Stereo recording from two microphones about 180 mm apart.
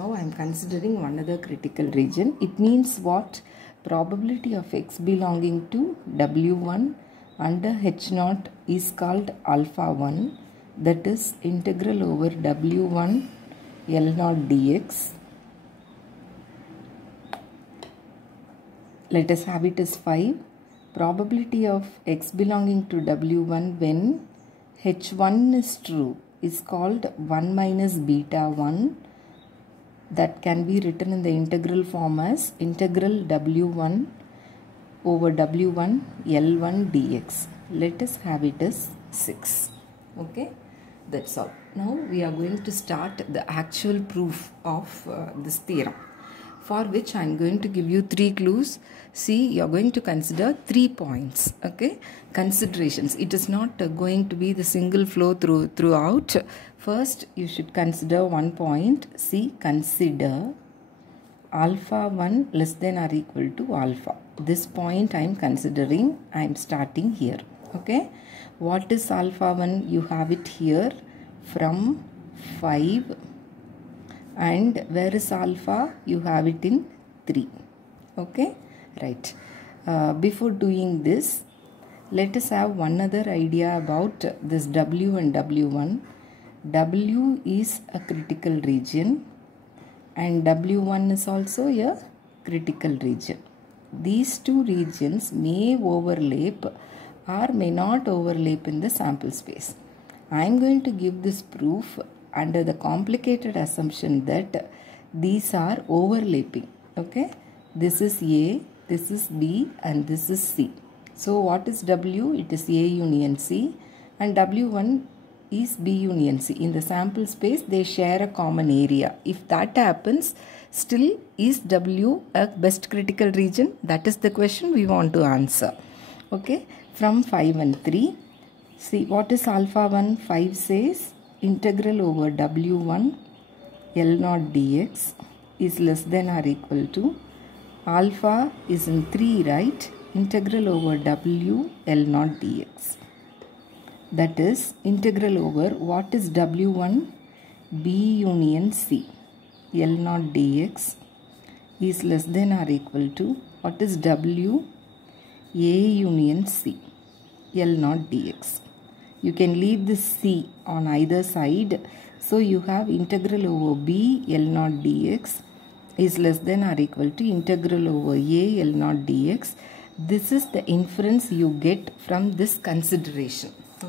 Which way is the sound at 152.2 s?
40° left (ahead or behind).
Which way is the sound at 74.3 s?
35° left (ahead or behind).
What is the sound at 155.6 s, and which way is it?
A woman's voice, 40° left (ahead or behind).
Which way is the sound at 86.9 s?
30° left (ahead or behind).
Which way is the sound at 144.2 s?
40° left (ahead or behind).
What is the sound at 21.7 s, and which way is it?
A woman's voice, 30° left (ahead or behind).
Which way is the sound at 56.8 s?
45° left (ahead or behind).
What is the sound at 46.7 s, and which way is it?
A woman's voice, 55° left (ahead or behind).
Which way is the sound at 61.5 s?
35° left (ahead or behind).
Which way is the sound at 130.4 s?
35° left (ahead or behind).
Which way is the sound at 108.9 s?
35° left (ahead or behind).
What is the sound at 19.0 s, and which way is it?
A woman's voice, 35° left (ahead or behind).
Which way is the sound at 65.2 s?
35° left (ahead or behind).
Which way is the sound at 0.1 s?
55° left (ahead or behind).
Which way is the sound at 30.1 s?
35° left (ahead or behind).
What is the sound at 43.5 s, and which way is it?
Speech, 50° left (ahead or behind).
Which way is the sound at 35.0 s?
30° left (ahead or behind).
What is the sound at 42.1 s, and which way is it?
A woman's voice, 55° left (ahead or behind).